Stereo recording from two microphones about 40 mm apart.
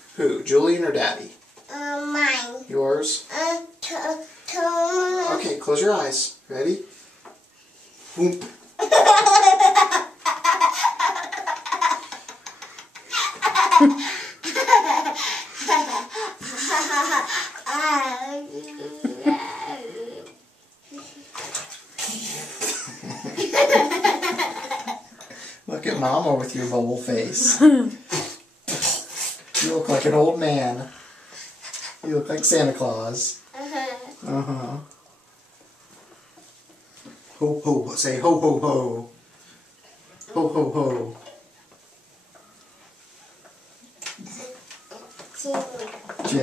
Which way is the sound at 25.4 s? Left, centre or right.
Left.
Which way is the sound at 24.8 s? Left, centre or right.
Centre.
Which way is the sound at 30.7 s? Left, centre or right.
Centre.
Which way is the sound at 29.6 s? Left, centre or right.
Centre.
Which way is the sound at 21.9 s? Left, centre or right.
Centre.